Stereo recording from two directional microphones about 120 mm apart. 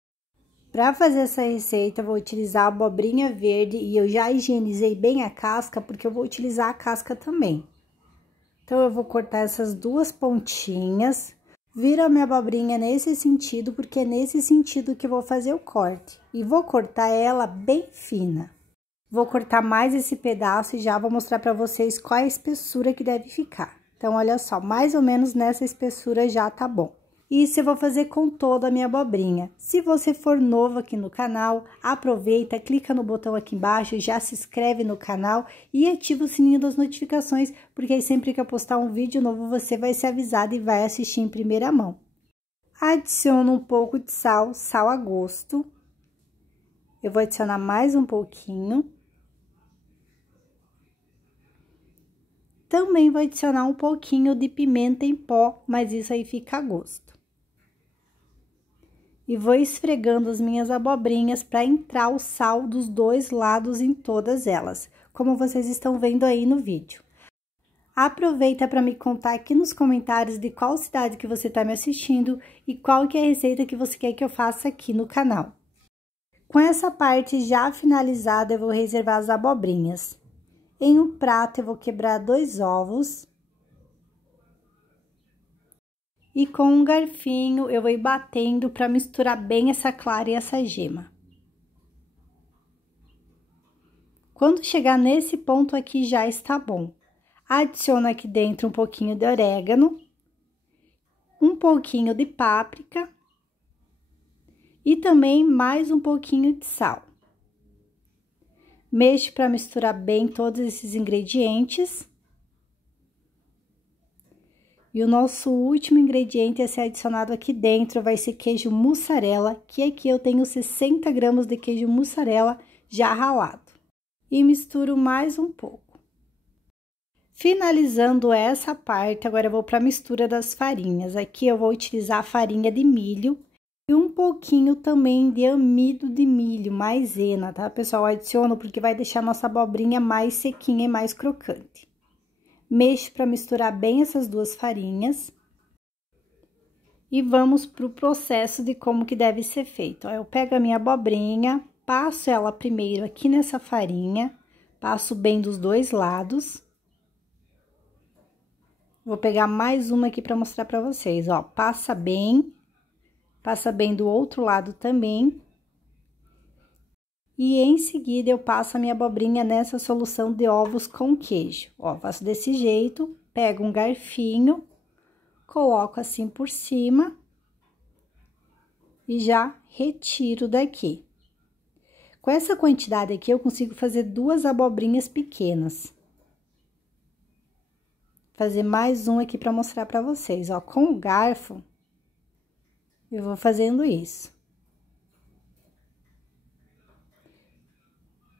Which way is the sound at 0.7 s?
30° left (ahead or behind).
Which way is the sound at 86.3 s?
15° left (ahead or behind).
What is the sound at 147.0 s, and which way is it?
A woman's voice, 10° left (ahead or behind).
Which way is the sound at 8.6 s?
25° left (ahead or behind).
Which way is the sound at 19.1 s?
15° left (ahead or behind).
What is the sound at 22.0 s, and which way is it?
Speech, 25° left (ahead or behind).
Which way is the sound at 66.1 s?
20° left (ahead or behind).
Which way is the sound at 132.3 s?
10° left (ahead or behind).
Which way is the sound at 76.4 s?
20° left (ahead or behind).